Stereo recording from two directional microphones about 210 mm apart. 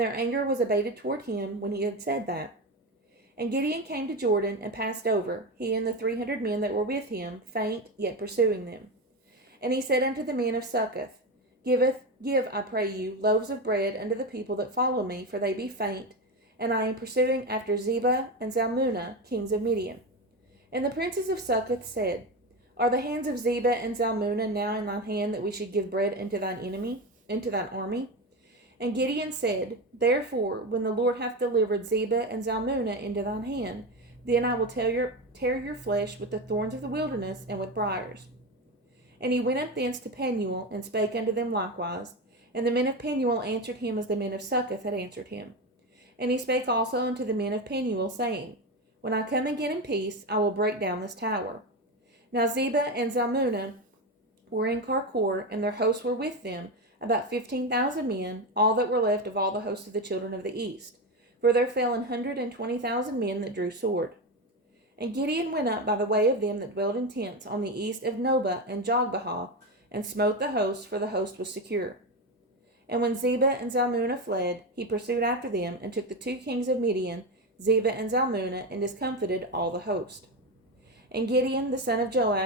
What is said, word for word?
Their anger was abated toward him when he had said that. And Gideon came to Jordan and passed over, he and the three hundred men that were with him, faint, yet pursuing them. And he said unto the men of Succoth, Giveth, Give, I pray you, loaves of bread unto the people that follow me, for they be faint, and I am pursuing after Zebah and Zalmunna, kings of Midian. And the princes of Succoth said, Are the hands of Zebah and Zalmunna now in thine hand, that we should give bread unto thine enemy, into thine army? And Gideon said, Therefore, when the Lord hath delivered Zebah and Zalmunna into thine hand, then I will tear your, tear your flesh with the thorns of the wilderness and with briars. And he went up thence to Penuel, and spake unto them likewise. And the men of Penuel answered him as the men of Succoth had answered him. And he spake also unto the men of Penuel, saying, When I come again in peace, I will break down this tower. Now Zebah and Zalmunna were in Karkor, and their hosts were with them, about fifteen thousand men, all that were left of all the hosts of the children of the east. For there fell an hundred and twenty thousand men that drew sword. And Gideon went up by the way of them that dwelt in tents on the east of Nobah and Jogbehah, and smote the host, for the host was secure. And when Zebah and Zalmunna fled, he pursued after them, and took the two kings of Midian, Zebah and Zalmunna, and discomfited all the host. And Gideon the son of Joash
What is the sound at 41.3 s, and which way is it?
Speech, 55° right (ahead or behind).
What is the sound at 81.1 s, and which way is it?
A woman's voice, 50° right (ahead or behind).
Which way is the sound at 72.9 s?
50° right (ahead or behind).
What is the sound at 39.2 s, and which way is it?
A woman's voice, 55° right (ahead or behind).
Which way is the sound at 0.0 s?
50° right (ahead or behind).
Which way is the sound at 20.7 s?
50° right (ahead or behind).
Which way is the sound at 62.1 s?
50° right (ahead or behind).